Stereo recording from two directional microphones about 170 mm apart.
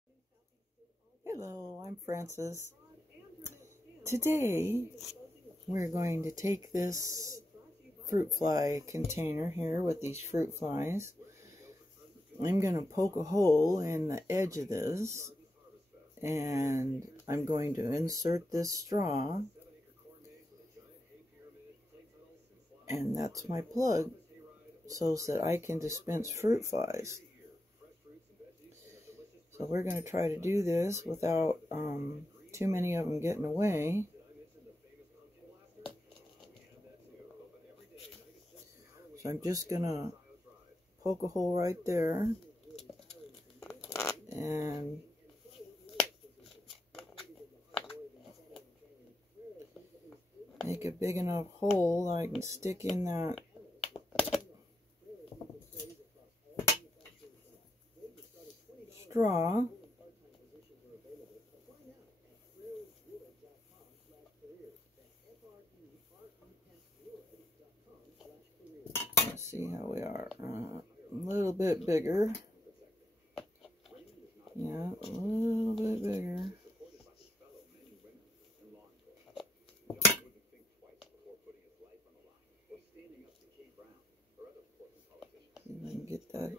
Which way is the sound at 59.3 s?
20° right (ahead or behind).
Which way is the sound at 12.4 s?
20° right (ahead or behind).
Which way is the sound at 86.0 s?
15° right (ahead or behind).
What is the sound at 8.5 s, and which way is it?
Speech, 20° right (ahead or behind).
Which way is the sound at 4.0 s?
15° right (ahead or behind).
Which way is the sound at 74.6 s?
15° right (ahead or behind).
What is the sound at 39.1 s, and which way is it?
Speech, 20° right (ahead or behind).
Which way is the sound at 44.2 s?
20° right (ahead or behind).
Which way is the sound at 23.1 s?
20° right (ahead or behind).